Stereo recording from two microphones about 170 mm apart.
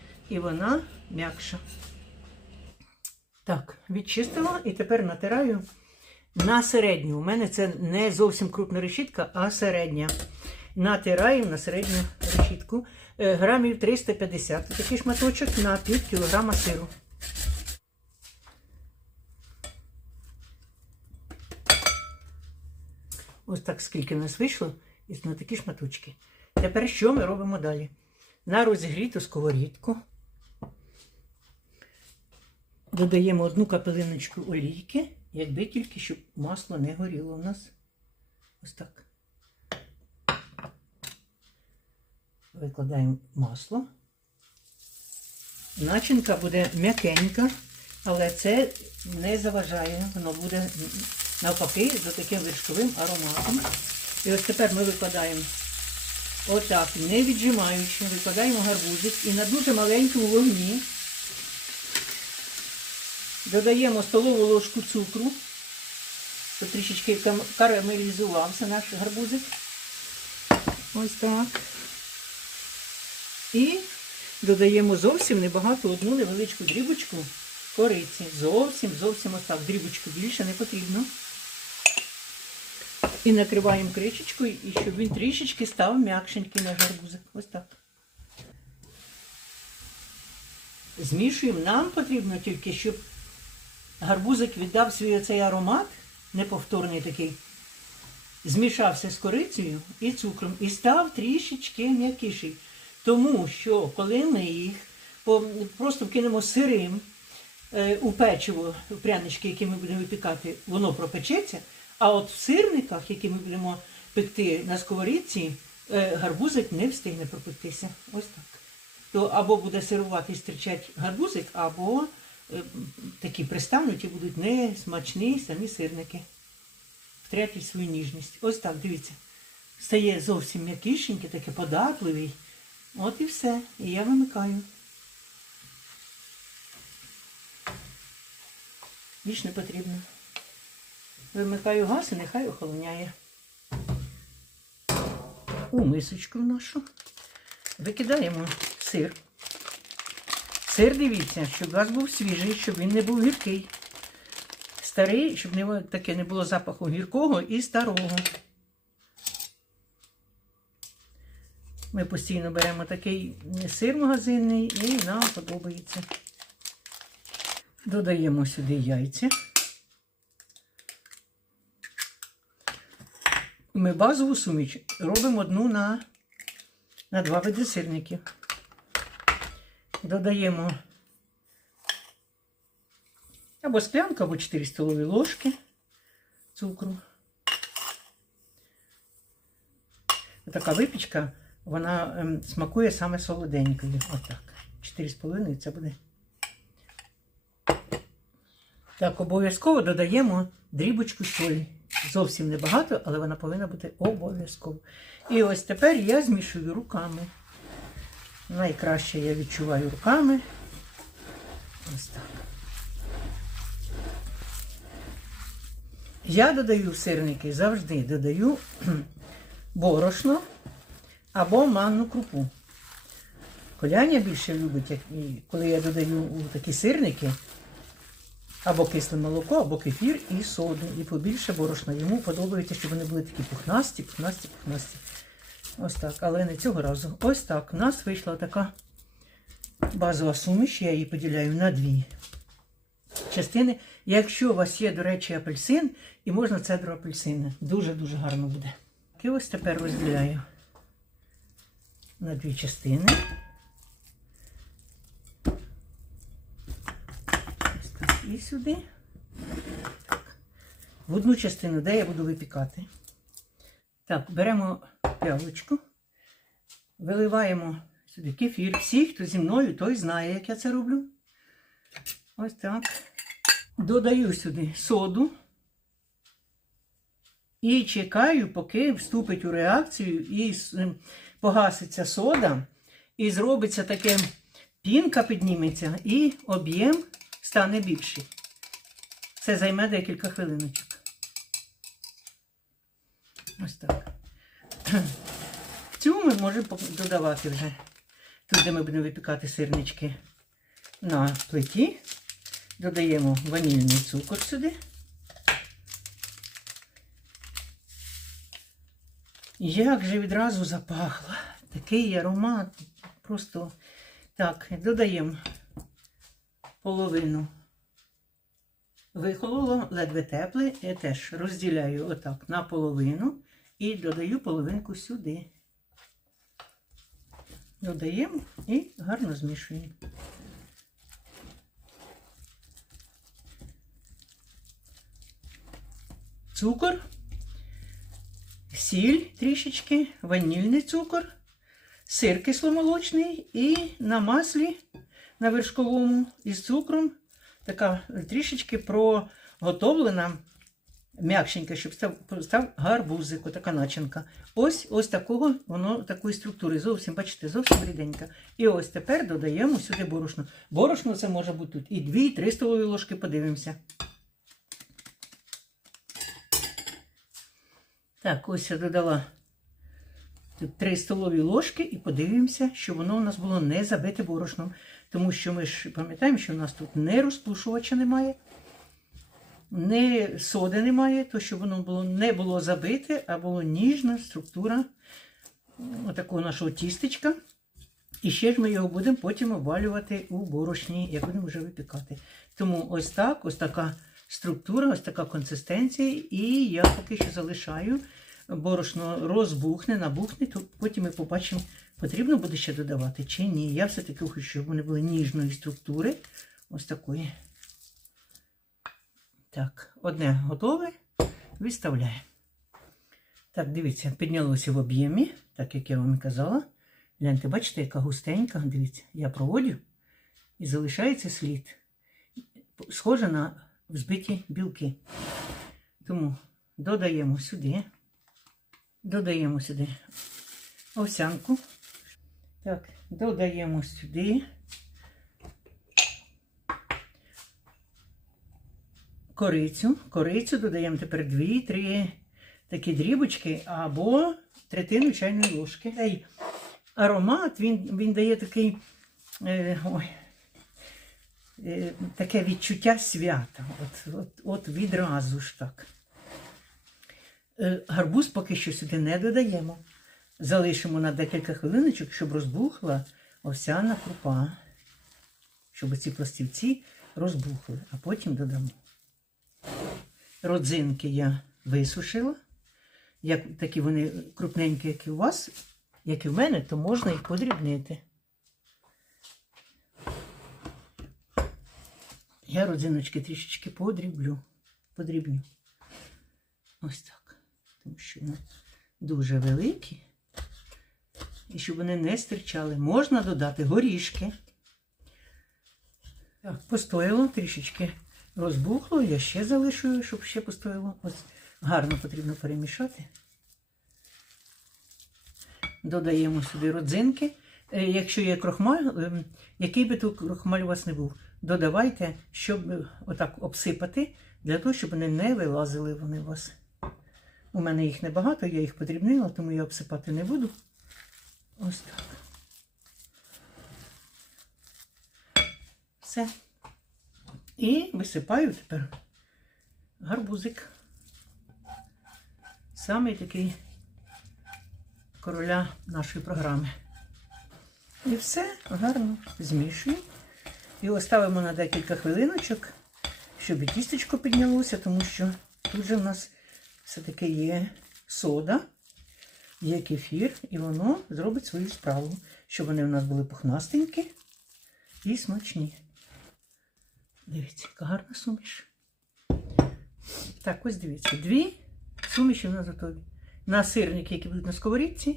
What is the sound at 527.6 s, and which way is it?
Speech, 10° left (ahead or behind).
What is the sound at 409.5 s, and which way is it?
Speech, centre (ahead or behind).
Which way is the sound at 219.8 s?
15° right (ahead or behind).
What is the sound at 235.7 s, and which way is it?
Speech, 10° right (ahead or behind).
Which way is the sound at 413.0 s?
10° right (ahead or behind).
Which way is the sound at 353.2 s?
Centre (ahead or behind).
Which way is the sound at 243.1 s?
20° right (ahead or behind).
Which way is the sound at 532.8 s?
5° right (ahead or behind).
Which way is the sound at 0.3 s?
Centre (ahead or behind).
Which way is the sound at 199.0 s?
5° right (ahead or behind).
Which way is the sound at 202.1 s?
20° right (ahead or behind).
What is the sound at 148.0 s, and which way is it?
Speech, centre (ahead or behind).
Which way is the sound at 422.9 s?
10° right (ahead or behind).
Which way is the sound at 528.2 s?
Centre (ahead or behind).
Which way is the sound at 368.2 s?
5° right (ahead or behind).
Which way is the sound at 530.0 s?
5° right (ahead or behind).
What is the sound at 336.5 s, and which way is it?
Speech, centre (ahead or behind).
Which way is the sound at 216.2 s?
15° right (ahead or behind).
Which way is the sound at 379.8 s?
5° right (ahead or behind).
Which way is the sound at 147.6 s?
20° left (ahead or behind).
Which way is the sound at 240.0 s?
20° right (ahead or behind).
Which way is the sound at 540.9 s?
15° right (ahead or behind).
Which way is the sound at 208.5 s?
15° right (ahead or behind).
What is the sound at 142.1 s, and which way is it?
Speech, 40° right (ahead or behind).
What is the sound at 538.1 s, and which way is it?
Speech, 15° right (ahead or behind).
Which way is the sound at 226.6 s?
20° right (ahead or behind).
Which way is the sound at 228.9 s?
15° right (ahead or behind).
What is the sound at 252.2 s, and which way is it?
Speech, 10° right (ahead or behind).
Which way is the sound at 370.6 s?
5° right (ahead or behind).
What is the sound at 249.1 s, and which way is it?
Speech, 10° right (ahead or behind).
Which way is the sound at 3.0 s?
10° right (ahead or behind).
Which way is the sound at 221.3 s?
15° right (ahead or behind).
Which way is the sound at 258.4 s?
15° right (ahead or behind).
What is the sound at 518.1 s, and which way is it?
Speech, 15° right (ahead or behind).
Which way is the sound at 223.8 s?
15° right (ahead or behind).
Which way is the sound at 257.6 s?
10° right (ahead or behind).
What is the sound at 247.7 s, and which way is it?
A man's voice, 45° right (ahead or behind).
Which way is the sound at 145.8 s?
5° right (ahead or behind).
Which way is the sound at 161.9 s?
10° right (ahead or behind).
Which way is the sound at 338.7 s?
5° right (ahead or behind).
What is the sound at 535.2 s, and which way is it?
Speech, centre (ahead or behind).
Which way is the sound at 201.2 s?
Centre (ahead or behind).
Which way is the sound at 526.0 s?
Centre (ahead or behind).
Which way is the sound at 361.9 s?
20° right (ahead or behind).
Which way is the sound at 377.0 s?
5° right (ahead or behind).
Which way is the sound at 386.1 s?
5° right (ahead or behind).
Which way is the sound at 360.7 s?
35° right (ahead or behind).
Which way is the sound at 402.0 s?
5° right (ahead or behind).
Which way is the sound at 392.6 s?
5° right (ahead or behind).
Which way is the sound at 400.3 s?
5° right (ahead or behind).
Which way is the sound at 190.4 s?
10° right (ahead or behind).